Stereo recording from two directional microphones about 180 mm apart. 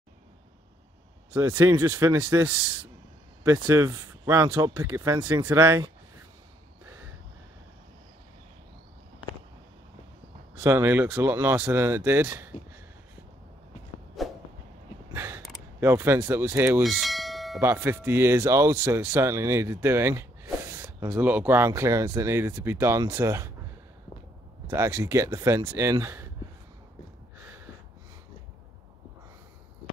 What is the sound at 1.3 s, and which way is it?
Speech, 10° right (ahead or behind).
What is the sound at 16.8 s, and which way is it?
Bell, centre (ahead or behind).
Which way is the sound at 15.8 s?
15° right (ahead or behind).